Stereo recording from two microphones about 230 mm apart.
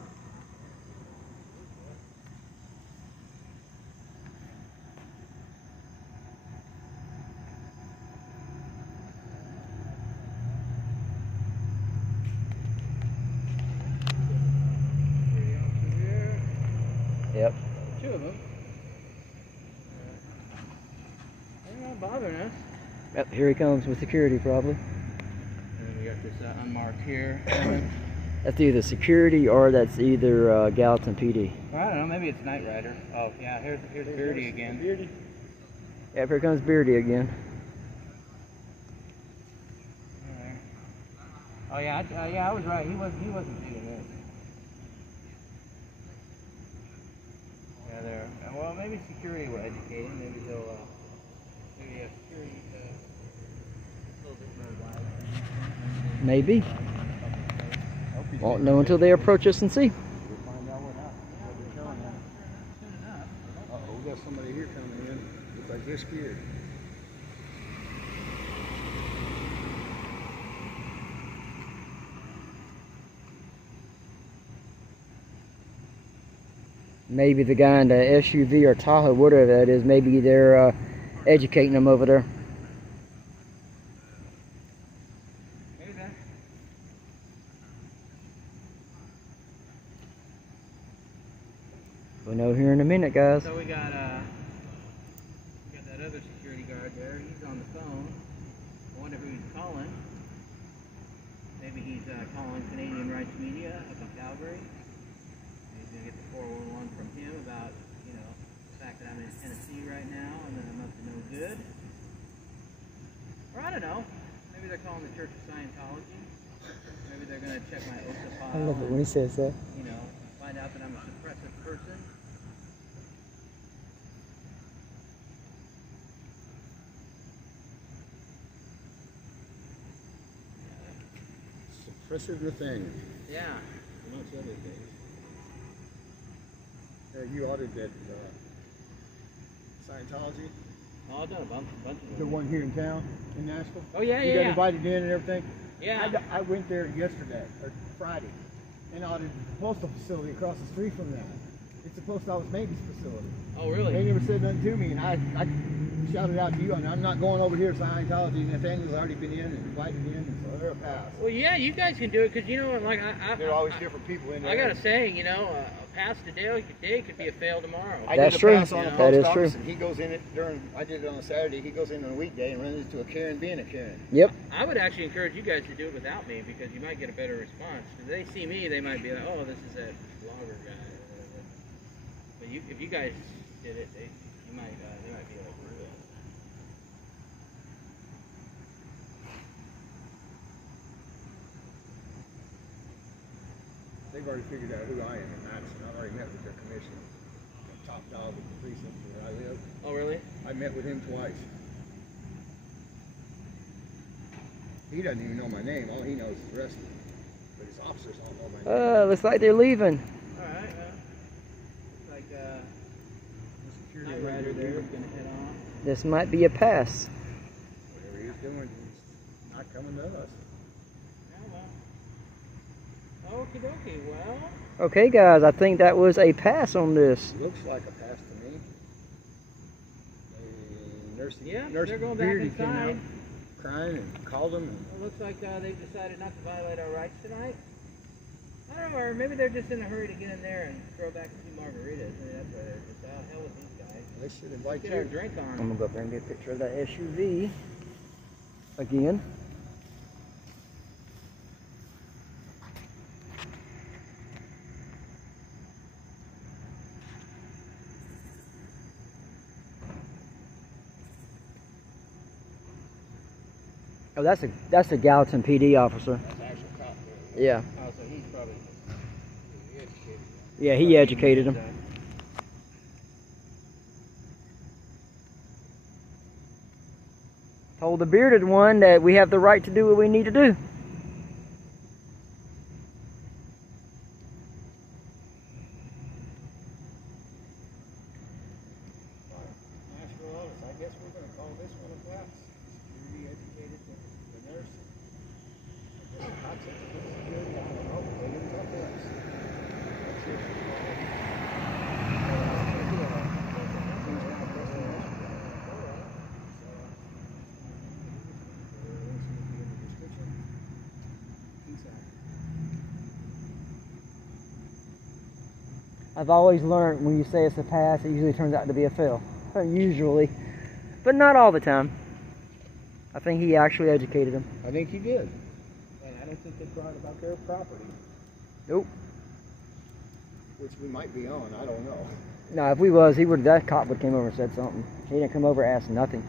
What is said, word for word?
Yep. Two of them. They're not bothering us. Yep, here he comes with security probably. And then we got this uh, unmarked here. That's either security or that's either uh, Gallatin P D. Well, I don't know, maybe it's Night Rider. Oh yeah, here's, here's Beardy again. Beardy. Yep, here comes Beardy again. Right. Oh yeah, I, uh, yeah, I was right. He wasn't. He wasn't shooting this. Yeah, there. Well, maybe security will educate him. Maybe they'll. Uh, maybe have security. Uh, a little bit more wide. Maybe. Won't know until they approach us and see. We'll find out what happened. Uh oh, we got somebody here coming in. Looks like they're scared. Maybe the guy in the S U V or Tahoe, whatever that is, maybe they're uh, educating them over there. Maybe that. We'll know here in a minute, guys. So we got, uh, we got that other security guard there. He's on the phone. I wonder who he's calling. Maybe he's uh, calling Canadian Rights Media up in Calgary. Gonna get the four one one from him about, you know, the fact that I'm in Tennessee right now and that I'm up to no good. Or I don't know, maybe they're calling the Church of Scientology. Maybe they're gonna check my O S A file. I love it when he says that. You know, find out that I'm a suppressive person. Suppressive your thing. Yeah. Amongst other things. Yeah, you audited uh, Scientology. Oh, I've done a bunch, bunch of them. The one here in town, in Nashville. Oh yeah, yeah. You got yeah. invited in and everything. Yeah. I, I went there yesterday or Friday, and audited the postal facility across the street from that. It's a post office maintenance facility. Oh really? They never said nothing to me, and I, I shouted out to you, and I'm not going over here to Scientology. Nathaniel's already been in and invited in, and so they're a pass. Well, yeah, you guys can do it because you know, like I, I there are always I, different people in there. I got a saying, you know. Uh, pass today, today could be a fail tomorrow. I That's did a true. Pass on you know? That is true. And he goes in it during. I did it on a Saturday. He goes in on a weekday and runs into a Karen being a Karen. Yep. I would actually encourage you guys to do it without me because you might get a better response. If they see me, they might be like, "Oh, this is that blogger guy." Or whatever. But you, if you guys did it, they, you might, uh, they might be like, "Real." They've already figured out who I am in Madison. I've already met with their commissioner, the top dog of the precinct where I live. Oh, really? I met with him twice. He doesn't even know my name. All he knows is Rusty. But his officers don't know my name. Uh, looks like they're leaving. All right. Uh, looks like uh, the security rider there is going to head on. This might be a pass. Whatever he's doing, he's not coming to us. Okie dokie, well. Okay, guys, I think that was a pass on this. Looks like a pass to me. The nursing, yeah, nursing they're going back inside. Crying and called them. And it looks like uh, they've decided not to violate our rights tonight. I don't know, or maybe they're just in a hurry to get in there and throw back a few margaritas. I mean, that's why they're just out. Hell with these guys. They should invite get you. Our drink on. I'm going to go up there and get a picture of that S U V again. Oh, that's a that's a Gallatin P D officer. That's an actual cop there. Yeah. Oh, so he's probably he educated him. Yeah, he educated him. Told the bearded one that we have the right to do what we need to do. I guess we're going to call this one a class. Educated the, the nurse. I guess I took the security. I don't know. They didn't talk to us. That's it. I've always learned when you say it's a pass, it usually turns out to be a fail. Usually. But not all the time. I think he actually educated him. I think he did. And I don't think they brought about their property. Nope. Which we might be on, I don't know. No, if we was, he would. That cop would have came over and said something. He didn't come over and ask nothing.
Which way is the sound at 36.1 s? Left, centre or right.
Centre.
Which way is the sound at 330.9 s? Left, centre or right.
Left.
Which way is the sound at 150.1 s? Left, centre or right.
Right.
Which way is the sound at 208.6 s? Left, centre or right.
Centre.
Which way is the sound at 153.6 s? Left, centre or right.
Right.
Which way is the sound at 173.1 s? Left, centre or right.
Right.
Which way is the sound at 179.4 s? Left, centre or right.
Right.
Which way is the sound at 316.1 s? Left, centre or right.
Centre.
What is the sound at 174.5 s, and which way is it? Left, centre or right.
Speech, right.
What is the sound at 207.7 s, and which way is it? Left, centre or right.
Speech, right.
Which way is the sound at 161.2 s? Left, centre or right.
Right.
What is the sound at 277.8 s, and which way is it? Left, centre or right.
Speech, centre.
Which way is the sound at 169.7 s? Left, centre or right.
Right.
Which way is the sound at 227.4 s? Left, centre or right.
Right.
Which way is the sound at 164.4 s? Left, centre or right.
Right.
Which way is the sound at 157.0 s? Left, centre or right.
Right.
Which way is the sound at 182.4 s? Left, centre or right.
Right.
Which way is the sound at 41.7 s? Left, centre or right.
Left.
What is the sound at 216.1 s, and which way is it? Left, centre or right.
Speech, centre.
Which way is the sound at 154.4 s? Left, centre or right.
Right.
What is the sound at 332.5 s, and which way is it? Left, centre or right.
Speech, centre.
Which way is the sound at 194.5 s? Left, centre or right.
Right.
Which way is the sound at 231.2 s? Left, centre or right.
Right.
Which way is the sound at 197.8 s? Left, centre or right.
Right.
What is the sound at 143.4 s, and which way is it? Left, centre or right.
Speech, right.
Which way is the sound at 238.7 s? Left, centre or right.
Right.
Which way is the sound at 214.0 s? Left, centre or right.
Right.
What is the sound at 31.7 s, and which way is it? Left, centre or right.
Speech, left.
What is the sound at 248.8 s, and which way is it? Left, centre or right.
Speech, centre.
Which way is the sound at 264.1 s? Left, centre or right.
Centre.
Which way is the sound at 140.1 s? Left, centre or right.
Right.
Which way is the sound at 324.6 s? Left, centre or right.
Left.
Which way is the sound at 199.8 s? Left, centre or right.
Right.